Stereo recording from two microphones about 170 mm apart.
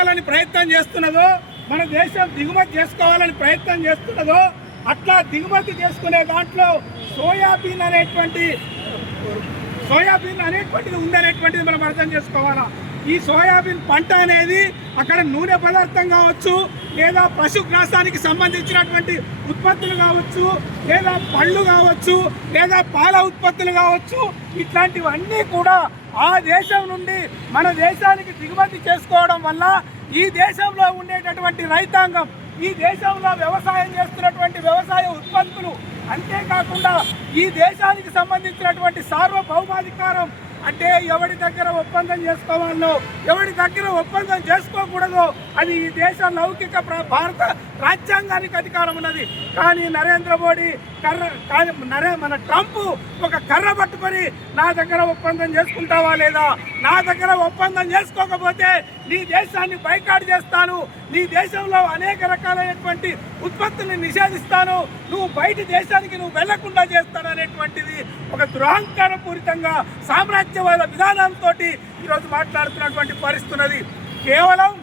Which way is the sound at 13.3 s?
70° right (ahead or behind).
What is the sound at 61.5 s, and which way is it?
Speech, 5° right (ahead or behind).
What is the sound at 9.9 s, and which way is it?
Speech, 75° right (ahead or behind).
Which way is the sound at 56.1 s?
5° right (ahead or behind).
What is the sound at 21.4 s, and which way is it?
Speech, 75° right (ahead or behind).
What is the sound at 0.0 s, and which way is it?
A man's voice, 75° right (ahead or behind).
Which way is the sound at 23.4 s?
90° right.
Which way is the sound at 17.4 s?
80° right.